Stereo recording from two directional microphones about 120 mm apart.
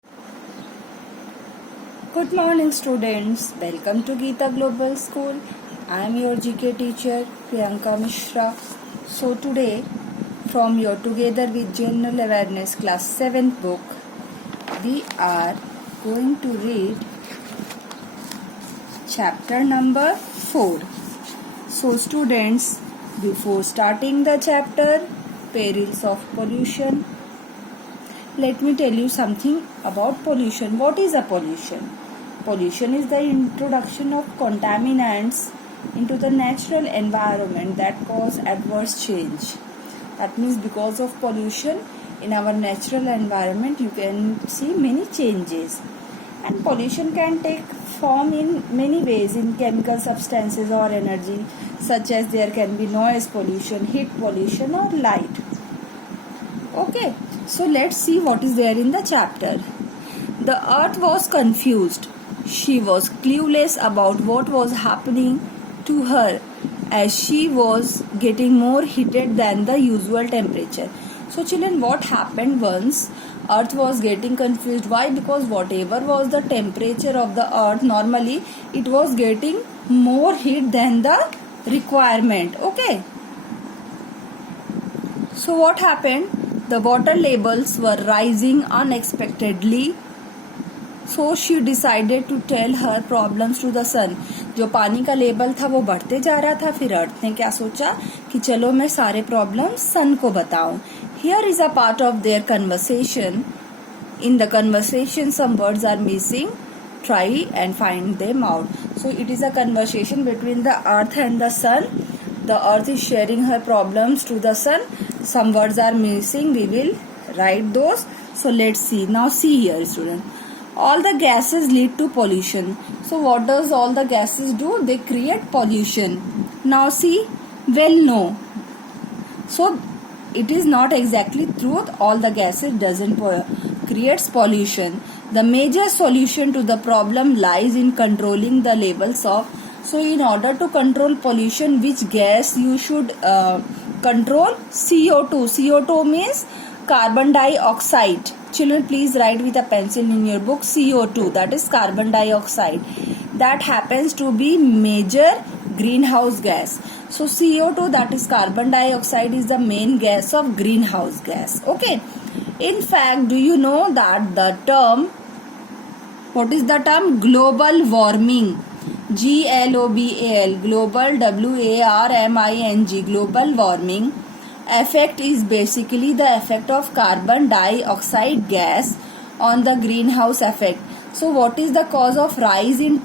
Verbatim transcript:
Good morning students, welcome to Geeta Global School. I am your G K teacher Priyanka Mishra. So today from your Together with General Awareness class seventh book, we are going to read chapter number four. So students, before starting the chapter, Perils of Pollution, let me tell you something about pollution. What is a pollution? Pollution is the introduction of contaminants into the natural environment that cause adverse change. That means because of pollution in our natural environment, you can see many changes. And pollution can take form in many ways, in chemical substances or energy, such as there can be noise pollution, heat pollution or light. Okay, so let's see what is there in the chapter. The earth was confused. She was clueless about what was happening to her as she was getting more heated than the usual temperature. So children, what happened once? Earth was getting confused. Why? Because whatever was the temperature of the earth, normally it was getting more heat than the requirement. Okay. So what happened? The water levels were rising unexpectedly. So she decided to tell her problems to the sun. जो पानी का level था वो बढ़ते जा रहा था, फिर अर्थ ने क्या सोचा कि चलो मैं सारे प्रॉब्लम्स सन को बताऊं. Here is a part of their conversation. In the conversation, some words are missing. Try and find them out. So it is a conversation between the earth and the sun. The earth is sharing her problems to the sun. Some words are missing. We will write those. So let's see. Now see here, student. All the gases lead to pollution. So what does all the gases do? They create pollution. Now see, well no. So it is not exactly truth. All the gases doesn't creates pollution. The major solution to the problem lies in controlling the levels of. So in order to control pollution, which gas you should uh, control? C O two. C O two means carbon dioxide. Children, please write with a pencil in your book C O two, that is carbon dioxide. That happens to be major greenhouse gas. So C O two, that is carbon dioxide, is the main gas of greenhouse gas. Okay. In fact, do you know that the term, what is the term? Global warming. G L O B A L, global, W A R M I N G, global warming. Effect is basically the effect of carbon dioxide gas on the greenhouse effect. So what is the cause of rise in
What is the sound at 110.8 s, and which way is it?
A woman's voice, 90° left.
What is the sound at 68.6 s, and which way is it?
Speech, 60° left (ahead or behind).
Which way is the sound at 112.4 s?
65° left (ahead or behind).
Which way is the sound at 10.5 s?
80° left.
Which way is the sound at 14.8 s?
90° left.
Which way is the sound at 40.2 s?
65° left (ahead or behind).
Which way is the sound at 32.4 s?
85° left.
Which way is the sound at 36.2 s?
75° left (ahead or behind).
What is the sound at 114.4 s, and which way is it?
A woman's voice, 75° left (ahead or behind).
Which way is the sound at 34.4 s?
80° left.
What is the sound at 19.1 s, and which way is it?
A woman's voice, 80° left.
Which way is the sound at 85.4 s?
50° left (ahead or behind).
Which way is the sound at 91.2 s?
55° left (ahead or behind).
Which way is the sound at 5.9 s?
75° left (ahead or behind).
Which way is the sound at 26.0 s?
65° left (ahead or behind).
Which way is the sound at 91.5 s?
60° left (ahead or behind).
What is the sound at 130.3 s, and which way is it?
Speech, 50° left (ahead or behind).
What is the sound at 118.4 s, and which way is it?
A woman's voice, 60° left (ahead or behind).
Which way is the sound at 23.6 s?
70° left (ahead or behind).